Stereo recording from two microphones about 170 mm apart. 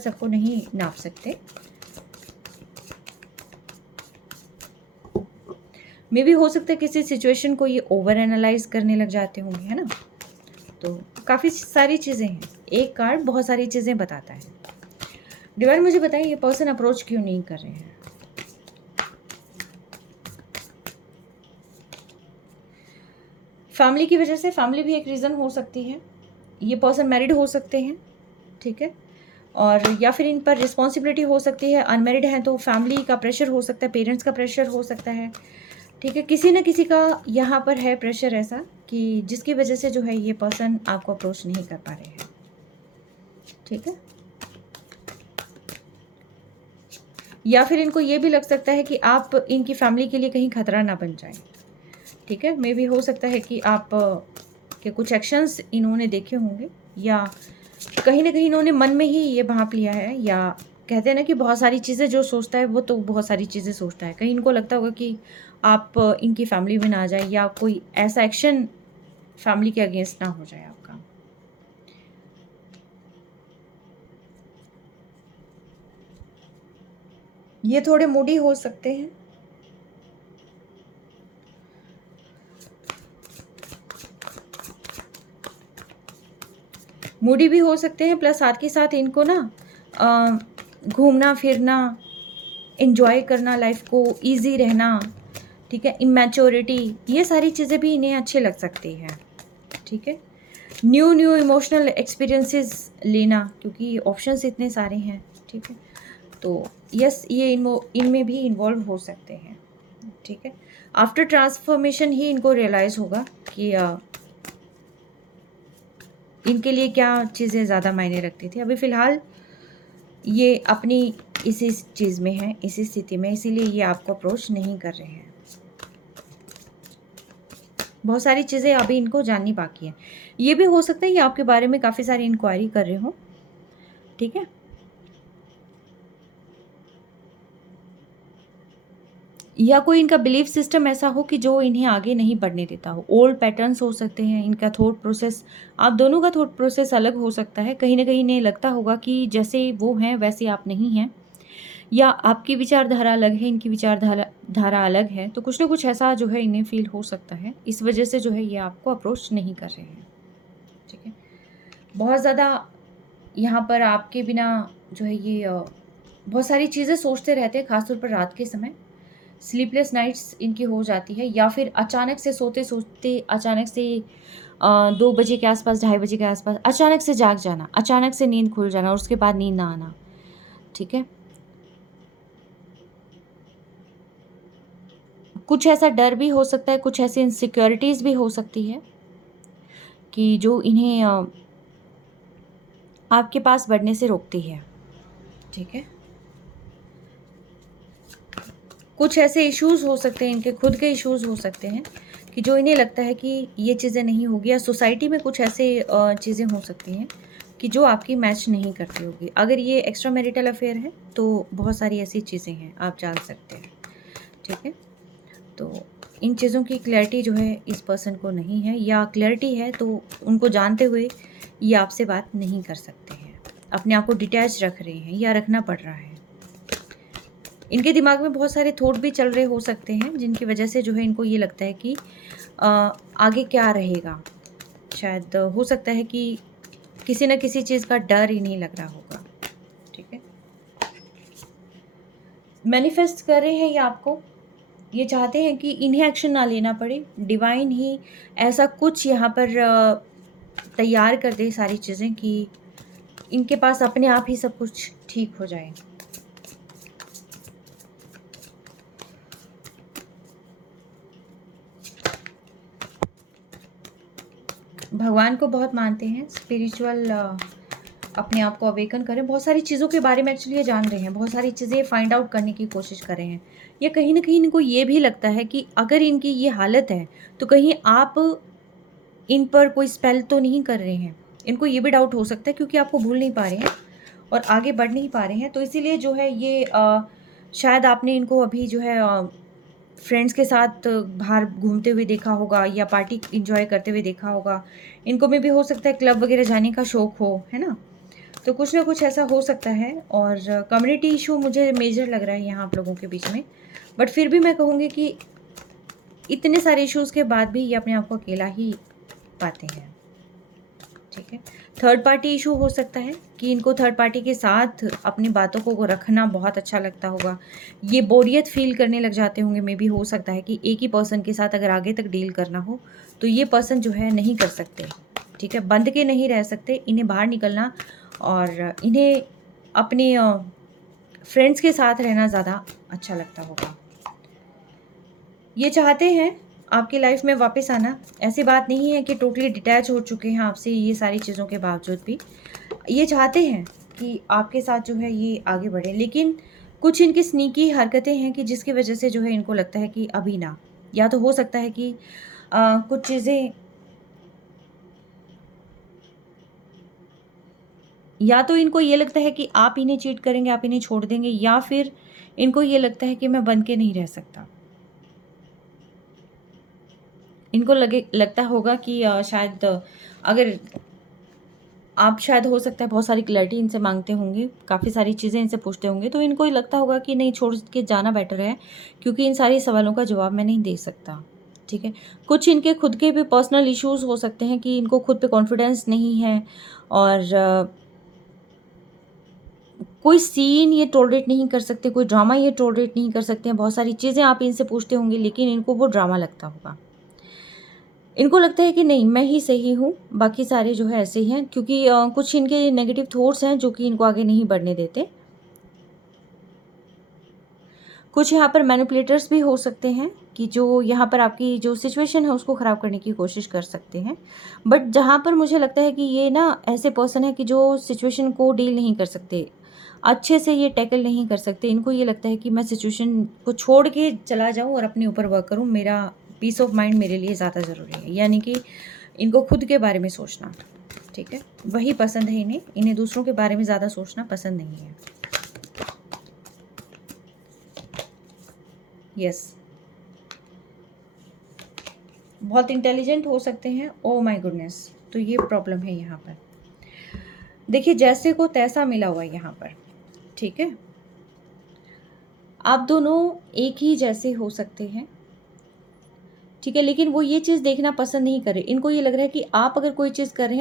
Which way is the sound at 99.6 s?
65° right (ahead or behind).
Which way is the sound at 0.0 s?
75° right (ahead or behind).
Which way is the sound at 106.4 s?
60° right (ahead or behind).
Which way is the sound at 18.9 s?
45° right (ahead or behind).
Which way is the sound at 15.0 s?
45° right (ahead or behind).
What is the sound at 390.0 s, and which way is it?
A woman's voice, 30° right (ahead or behind).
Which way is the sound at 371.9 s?
55° right (ahead or behind).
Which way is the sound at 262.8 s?
45° right (ahead or behind).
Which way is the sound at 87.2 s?
65° right (ahead or behind).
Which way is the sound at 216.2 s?
60° right (ahead or behind).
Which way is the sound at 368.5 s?
45° right (ahead or behind).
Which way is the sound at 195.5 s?
55° right (ahead or behind).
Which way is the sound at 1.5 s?
40° right (ahead or behind).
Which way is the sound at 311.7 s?
60° right (ahead or behind).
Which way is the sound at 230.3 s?
60° right (ahead or behind).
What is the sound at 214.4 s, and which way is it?
Speech, 60° right (ahead or behind).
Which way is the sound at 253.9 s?
50° right (ahead or behind).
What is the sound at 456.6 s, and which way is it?
A woman's voice, 30° right (ahead or behind).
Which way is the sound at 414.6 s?
30° right (ahead or behind).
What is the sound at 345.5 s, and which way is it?
A woman's voice, 60° right (ahead or behind).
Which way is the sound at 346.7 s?
75° right (ahead or behind).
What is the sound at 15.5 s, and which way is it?
Speech, 70° right (ahead or behind).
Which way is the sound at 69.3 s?
70° right (ahead or behind).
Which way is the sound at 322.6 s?
60° right (ahead or behind).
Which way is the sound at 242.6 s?
75° right (ahead or behind).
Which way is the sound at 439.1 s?
70° right (ahead or behind).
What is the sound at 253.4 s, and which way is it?
A woman's voice, 65° right (ahead or behind).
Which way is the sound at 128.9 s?
55° right (ahead or behind).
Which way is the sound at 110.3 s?
65° right (ahead or behind).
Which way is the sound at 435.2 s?
45° right (ahead or behind).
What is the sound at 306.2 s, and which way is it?
Speech, 60° right (ahead or behind).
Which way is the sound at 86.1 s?
35° right (ahead or behind).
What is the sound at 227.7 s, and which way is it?
A woman's voice, 60° right (ahead or behind).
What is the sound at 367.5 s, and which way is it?
Speech, 45° right (ahead or behind).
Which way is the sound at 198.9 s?
60° right (ahead or behind).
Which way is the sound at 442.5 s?
75° right (ahead or behind).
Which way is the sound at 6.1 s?
70° right (ahead or behind).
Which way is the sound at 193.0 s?
40° right (ahead or behind).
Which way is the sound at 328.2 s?
65° right (ahead or behind).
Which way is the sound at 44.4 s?
50° right (ahead or behind).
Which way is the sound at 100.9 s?
65° right (ahead or behind).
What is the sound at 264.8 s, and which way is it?
Speech, 70° right (ahead or behind).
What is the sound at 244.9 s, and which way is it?
A woman's voice, 70° right (ahead or behind).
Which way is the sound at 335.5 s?
70° right (ahead or behind).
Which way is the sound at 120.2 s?
60° right (ahead or behind).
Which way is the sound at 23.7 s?
65° right (ahead or behind).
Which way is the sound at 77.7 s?
65° right (ahead or behind).